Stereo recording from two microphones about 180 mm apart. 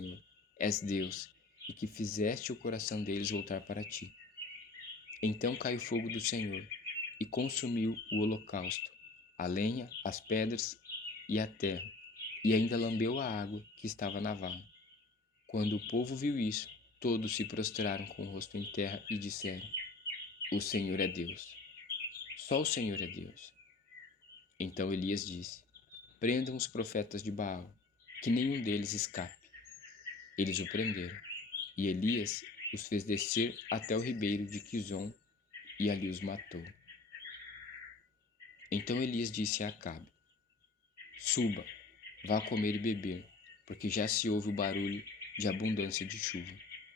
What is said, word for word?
és Deus e que fizeste o coração deles voltar para ti. Então caiu o fogo do Senhor e consumiu o holocausto, a lenha, as pedras e a terra, e ainda lambeu a água que estava na vala. Quando o povo viu isso, todos se prostraram com o rosto em terra e disseram: O Senhor é Deus. Só o Senhor é Deus. Então Elias disse: Prendam os profetas de Baal, que nenhum deles escape. Eles o prenderam, e Elias os fez descer até o ribeiro de Quizon, e ali os matou. Então Elias disse a Acabe: Suba, vá comer e beber, porque já se ouve o barulho de abundância de chuva.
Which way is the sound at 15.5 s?
55° left (ahead or behind).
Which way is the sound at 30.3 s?
50° left (ahead or behind).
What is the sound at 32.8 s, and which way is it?
Speech, 55° left (ahead or behind).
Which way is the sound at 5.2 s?
50° left (ahead or behind).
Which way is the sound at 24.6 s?
45° left (ahead or behind).